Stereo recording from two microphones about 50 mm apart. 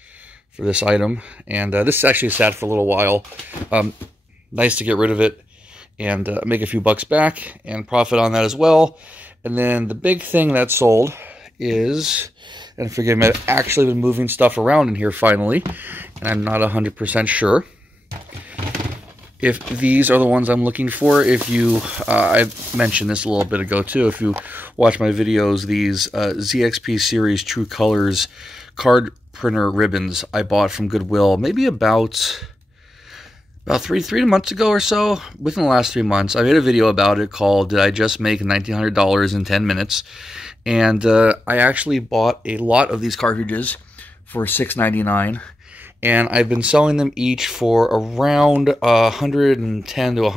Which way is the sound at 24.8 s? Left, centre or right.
Centre.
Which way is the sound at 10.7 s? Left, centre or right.
Right.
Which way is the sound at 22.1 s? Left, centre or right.
Right.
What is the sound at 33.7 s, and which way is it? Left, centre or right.
Speech, centre.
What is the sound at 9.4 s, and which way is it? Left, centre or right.
Speech, right.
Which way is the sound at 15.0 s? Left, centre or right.
Right.